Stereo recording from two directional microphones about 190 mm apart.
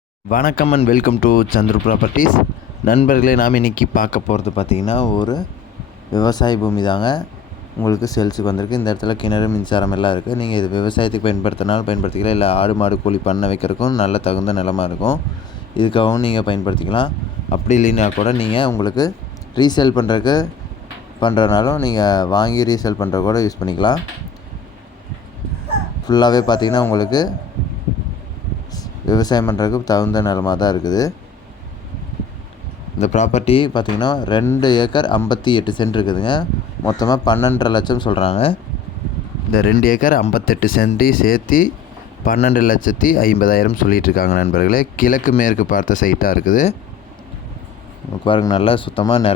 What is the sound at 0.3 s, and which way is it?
Speech, 45° left (ahead or behind).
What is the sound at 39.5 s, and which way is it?
Speech, 55° left (ahead or behind).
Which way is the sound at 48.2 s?
25° left (ahead or behind).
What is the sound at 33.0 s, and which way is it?
Speech, 40° left (ahead or behind).